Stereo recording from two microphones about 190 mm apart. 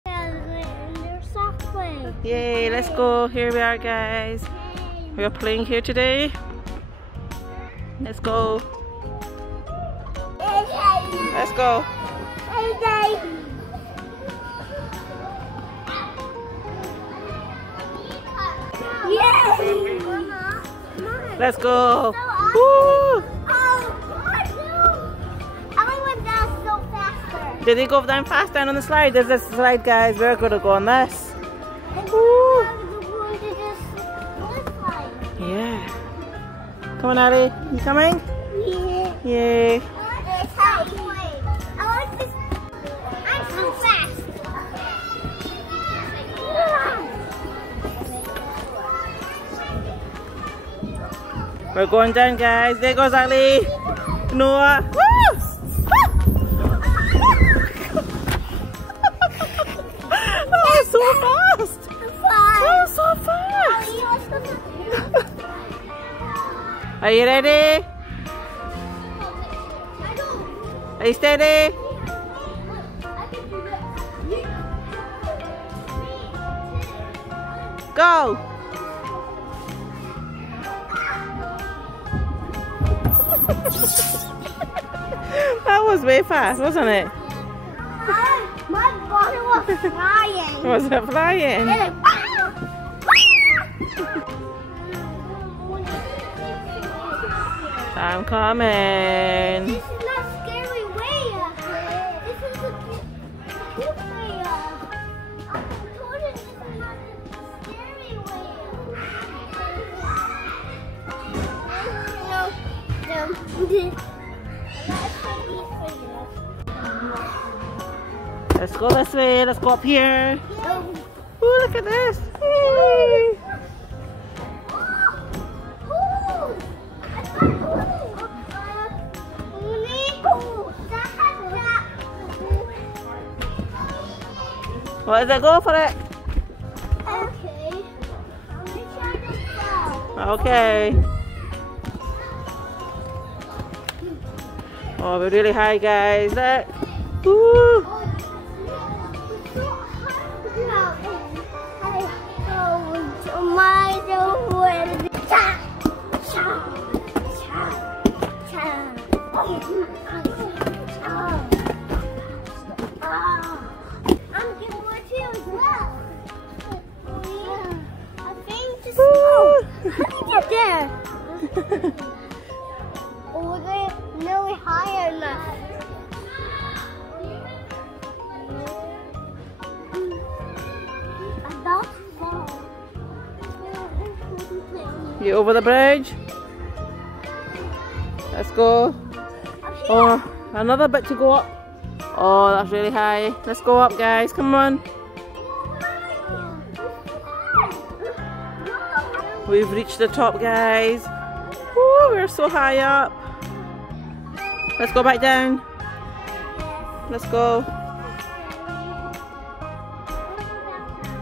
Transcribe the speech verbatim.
Yay, let's go. Here we are, guys. We are playing here today. Let's go. Let's go. Let's go. Woo! Did he go down fast down on the slide? There's this slide, guys. We're going to go on this. Woo. Yeah. Come on, Ali. You coming? Yeah. Yay. I'm so fast. We're going down, guys. There goes Ali. Noah. Woo! Oh, so fast. Oh, so fast. Are you ready? Are you steady? Go! That was way fast, wasn't it? My bottle was flying. Was it flying? I'm coming. This is not scary way. This is a cute way. I told you this is not a scary way. No, no. Let's go this way. Let's go up here. Oh, look at this. Hey. What is it? Go for it. Okay. I'm gonna try this out. Okay. Oh, we're really high, guys. Look. Woo. There. Oh, they're nearly higher enough. You over the bridge? Let's go. Oh, another bit to go up. Oh, that's really high. Let's go up, guys. Come on. We've reached the top, guys. Woo, we're so high up. Let's go back down. Let's go.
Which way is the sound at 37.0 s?
25° right (ahead or behind).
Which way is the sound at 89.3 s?
Centre (ahead or behind).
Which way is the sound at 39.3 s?
10° right (ahead or behind).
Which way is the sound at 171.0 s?
Centre (ahead or behind).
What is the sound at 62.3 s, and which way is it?
Music, 20° left (ahead or behind).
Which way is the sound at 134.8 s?
Centre (ahead or behind).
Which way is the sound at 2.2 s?
5° left (ahead or behind).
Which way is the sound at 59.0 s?
20° left (ahead or behind).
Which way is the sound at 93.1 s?
5° left (ahead or behind).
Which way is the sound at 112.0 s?
Centre (ahead or behind).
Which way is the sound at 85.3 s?
Centre (ahead or behind).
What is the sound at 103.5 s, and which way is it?
Music, centre (ahead or behind).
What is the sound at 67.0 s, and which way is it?
Music, 5° right (ahead or behind).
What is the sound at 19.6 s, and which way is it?
Children playing, centre (ahead or behind).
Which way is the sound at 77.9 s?
Centre (ahead or behind).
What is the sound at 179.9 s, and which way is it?
Music, centre (ahead or behind).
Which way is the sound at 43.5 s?
40° left (ahead or behind).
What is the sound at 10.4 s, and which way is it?
Music, centre (ahead or behind).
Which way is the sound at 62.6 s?
10° left (ahead or behind).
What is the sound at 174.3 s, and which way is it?
Children playing, 10° right (ahead or behind).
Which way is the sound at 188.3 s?
20° left (ahead or behind).